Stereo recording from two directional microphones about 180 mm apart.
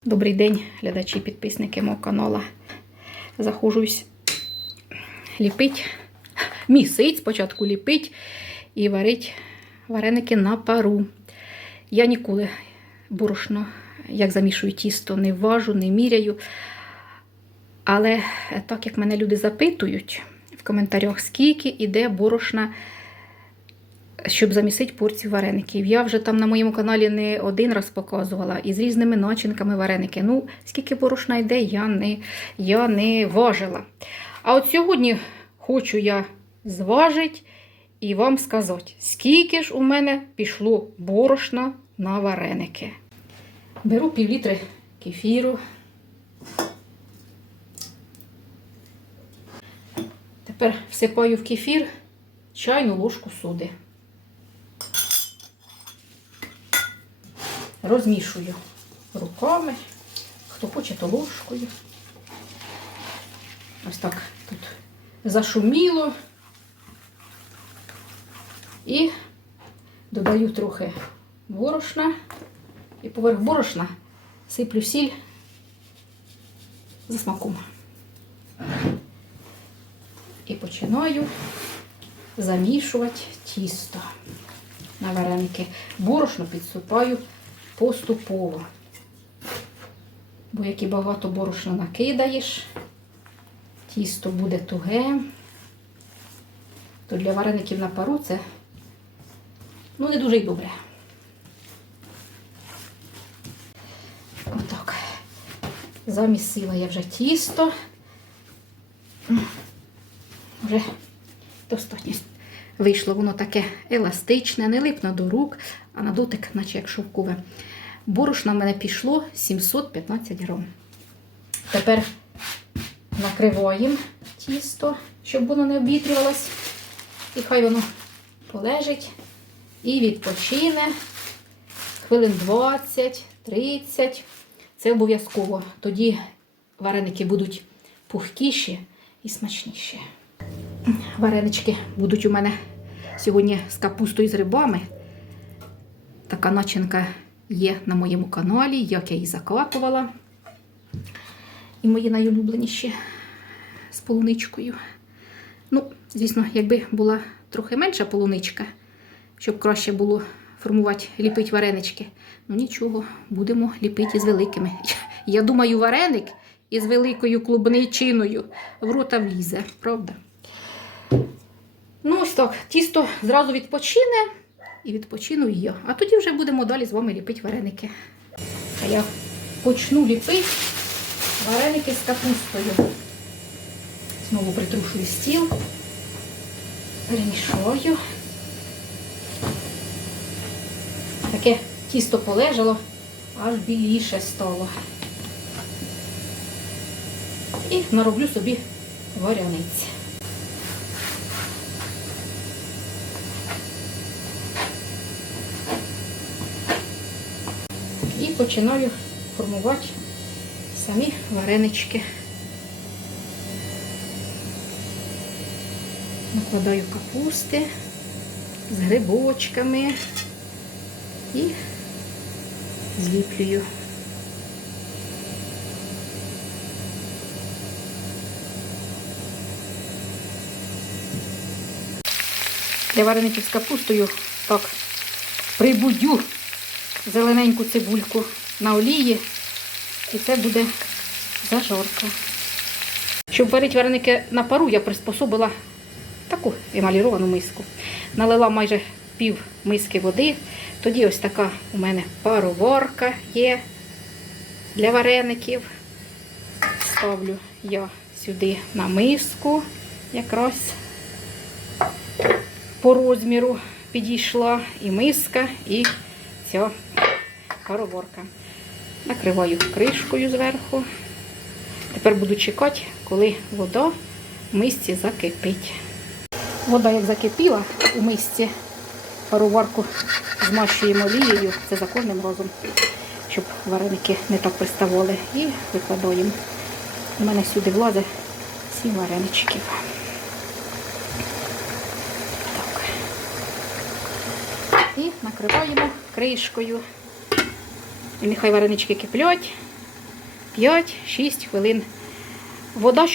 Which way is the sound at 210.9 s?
35° left (ahead or behind).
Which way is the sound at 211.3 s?
50° left (ahead or behind).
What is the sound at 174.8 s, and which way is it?
Speech, 55° left (ahead or behind).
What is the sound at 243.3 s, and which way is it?
Speech, centre (ahead or behind).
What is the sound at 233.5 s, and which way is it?
Speech, centre (ahead or behind).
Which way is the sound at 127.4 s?
25° left (ahead or behind).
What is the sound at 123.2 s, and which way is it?
Speech, 25° left (ahead or behind).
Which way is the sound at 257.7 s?
5° right (ahead or behind).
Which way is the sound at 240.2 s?
Centre (ahead or behind).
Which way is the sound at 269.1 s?
Centre (ahead or behind).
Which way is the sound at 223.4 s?
45° left (ahead or behind).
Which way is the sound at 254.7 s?
5° right (ahead or behind).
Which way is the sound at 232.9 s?
Centre (ahead or behind).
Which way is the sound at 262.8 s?
5° right (ahead or behind).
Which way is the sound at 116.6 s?
50° left (ahead or behind).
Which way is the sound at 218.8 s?
50° left (ahead or behind).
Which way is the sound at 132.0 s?
25° left (ahead or behind).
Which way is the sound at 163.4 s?
60° left (ahead or behind).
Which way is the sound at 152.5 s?
35° left (ahead or behind).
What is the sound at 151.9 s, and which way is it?
A woman's voice, 10° left (ahead or behind).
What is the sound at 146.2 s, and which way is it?
Speech, 50° left (ahead or behind).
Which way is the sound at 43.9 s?
25° left (ahead or behind).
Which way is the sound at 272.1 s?
5° right (ahead or behind).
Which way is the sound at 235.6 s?
5° right (ahead or behind).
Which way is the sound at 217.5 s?
45° left (ahead or behind).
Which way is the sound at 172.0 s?
35° left (ahead or behind).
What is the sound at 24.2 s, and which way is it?
Speech, 5° right (ahead or behind).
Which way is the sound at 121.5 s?
20° left (ahead or behind).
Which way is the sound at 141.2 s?
20° left (ahead or behind).